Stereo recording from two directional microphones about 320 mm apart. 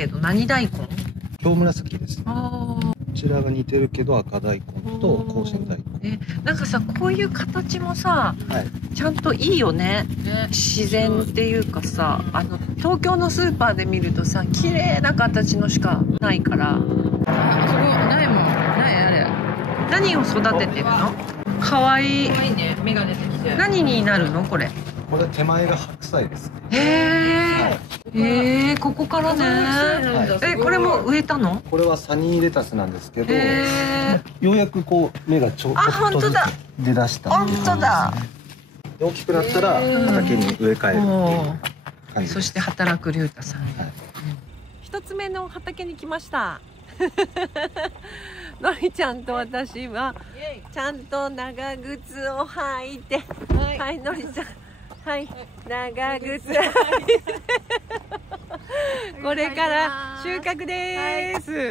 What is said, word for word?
何大根？京紫です。ああ。こちらが似てるけど赤大根と紅芯大根。え、なんかさ、こういう形もさ、はい、ちゃんといいよね。ね、自然っていうかさ、あの東京のスーパーで見るとさ、綺麗な形のしかないから。なんかそこないもん。ないあれ。何を育ててるの？可愛い。可愛いね。芽が出てきて。何になるのこれ？これ手前が白菜ですね。へえ。はい、へえ、ここからね。え、これも植えたの？これはサニーレタスなんですけど、ようやくこう芽がちょっとずつ出だしたっていう感じですね。大きくなったら畑に植え替えるっていう感じです。そして働く龍太さん。一つ目の畑に来ました。のりちゃんと私はちゃんと長靴を履いて、はい、のりちゃん。はい、長靴これから収穫です。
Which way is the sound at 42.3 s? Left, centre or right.
Centre.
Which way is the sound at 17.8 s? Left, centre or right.
Left.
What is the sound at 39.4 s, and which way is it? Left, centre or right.
Speech, centre.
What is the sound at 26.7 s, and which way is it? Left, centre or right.
Speech, centre.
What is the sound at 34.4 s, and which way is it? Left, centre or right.
Speech, left.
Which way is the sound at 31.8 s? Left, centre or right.
Centre.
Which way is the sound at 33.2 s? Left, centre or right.
Centre.